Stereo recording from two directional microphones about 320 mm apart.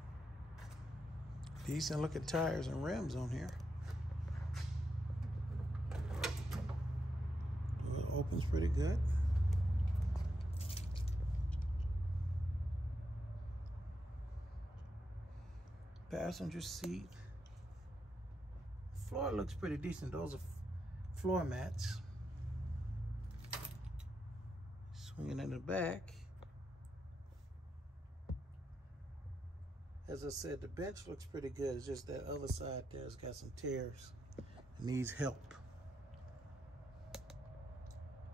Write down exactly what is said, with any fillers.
Decent looking tires and rims on here. It opens pretty good. Passenger seat. Floor looks pretty decent. Those are floor mats. Swinging in the back. As I said, the bench looks pretty good. It's just that other side there has got some tears. It needs help.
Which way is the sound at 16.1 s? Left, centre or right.
Centre.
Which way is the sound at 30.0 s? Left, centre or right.
Centre.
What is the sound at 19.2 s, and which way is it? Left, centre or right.
Speech, centre.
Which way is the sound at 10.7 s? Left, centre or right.
Centre.